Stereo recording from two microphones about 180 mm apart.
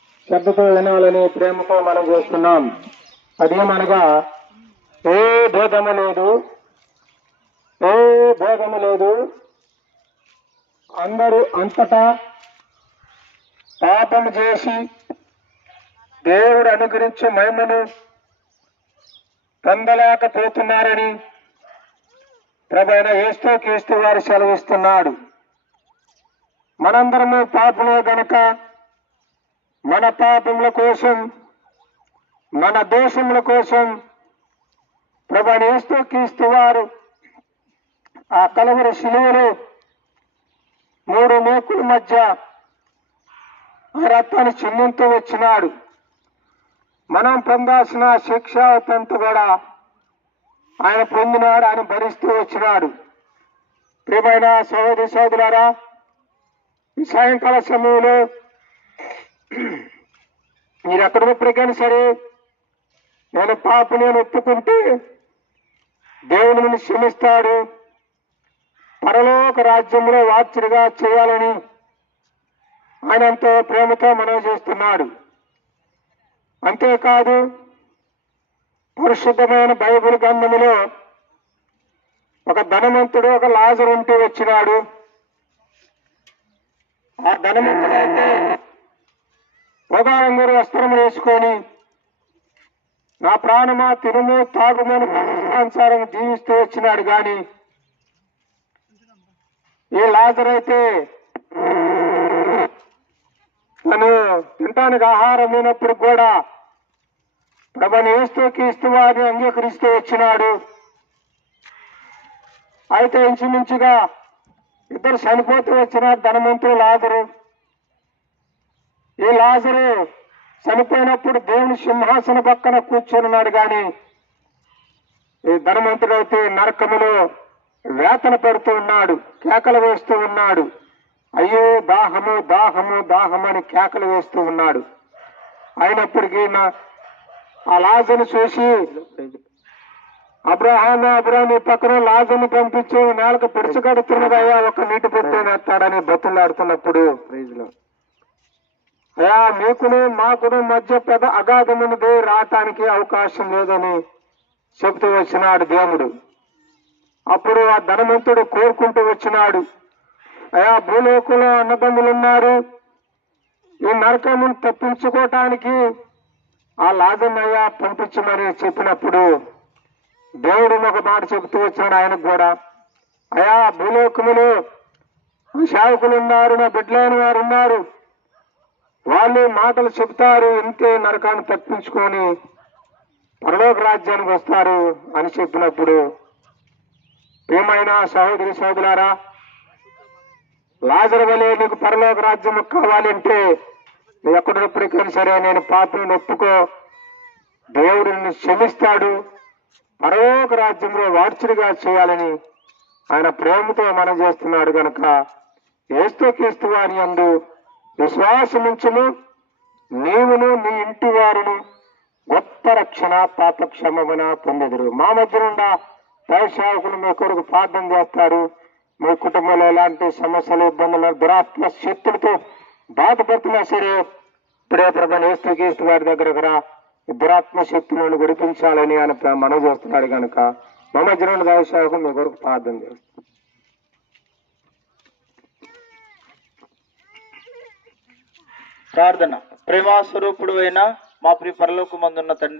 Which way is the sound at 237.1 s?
50° left (ahead or behind).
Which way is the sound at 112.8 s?
55° left (ahead or behind).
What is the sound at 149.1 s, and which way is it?
A man's voice, 60° left (ahead or behind).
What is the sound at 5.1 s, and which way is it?
Radio, 30° left (ahead or behind).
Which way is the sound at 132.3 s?
55° left (ahead or behind).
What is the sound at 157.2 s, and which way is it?
A man's voice, 55° left (ahead or behind).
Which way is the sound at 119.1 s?
60° left (ahead or behind).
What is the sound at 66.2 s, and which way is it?
A man's voice, 55° left (ahead or behind).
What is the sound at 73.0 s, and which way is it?
Speech, 55° left (ahead or behind).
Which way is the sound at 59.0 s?
60° left (ahead or behind).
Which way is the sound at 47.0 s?
60° left (ahead or behind).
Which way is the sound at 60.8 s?
55° left (ahead or behind).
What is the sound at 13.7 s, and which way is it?
Speech, 55° left (ahead or behind).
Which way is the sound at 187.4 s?
60° left (ahead or behind).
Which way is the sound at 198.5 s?
55° left (ahead or behind).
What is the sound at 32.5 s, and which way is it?
A man's voice, 60° left (ahead or behind).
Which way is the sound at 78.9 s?
55° left (ahead or behind).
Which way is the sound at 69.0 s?
55° left (ahead or behind).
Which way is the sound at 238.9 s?
40° left (ahead or behind).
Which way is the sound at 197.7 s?
60° left (ahead or behind).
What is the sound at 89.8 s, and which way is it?
A man's voice, 60° left (ahead or behind).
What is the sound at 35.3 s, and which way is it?
Speech, 60° left (ahead or behind).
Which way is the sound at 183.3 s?
60° left (ahead or behind).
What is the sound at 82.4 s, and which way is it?
Speech, 55° left (ahead or behind).